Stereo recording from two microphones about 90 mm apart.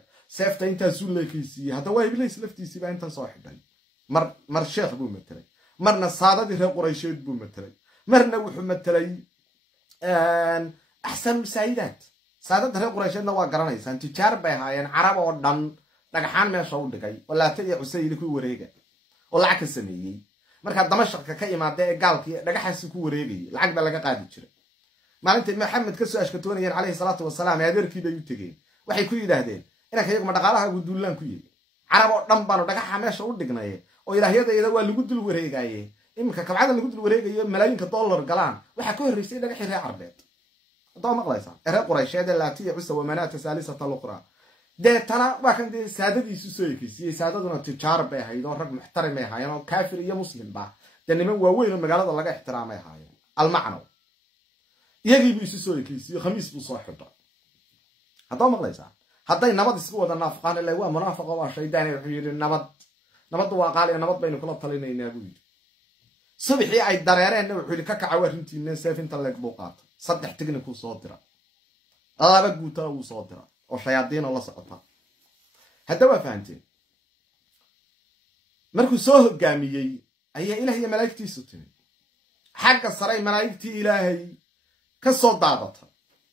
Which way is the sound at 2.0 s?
Centre (ahead or behind).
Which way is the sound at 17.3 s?
Centre (ahead or behind).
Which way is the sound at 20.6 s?
15° left (ahead or behind).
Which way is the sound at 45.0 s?
15° left (ahead or behind).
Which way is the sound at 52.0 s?
Centre (ahead or behind).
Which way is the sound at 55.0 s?
10° left (ahead or behind).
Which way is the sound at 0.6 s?
20° left (ahead or behind).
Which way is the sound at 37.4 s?
10° left (ahead or behind).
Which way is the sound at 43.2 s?
Centre (ahead or behind).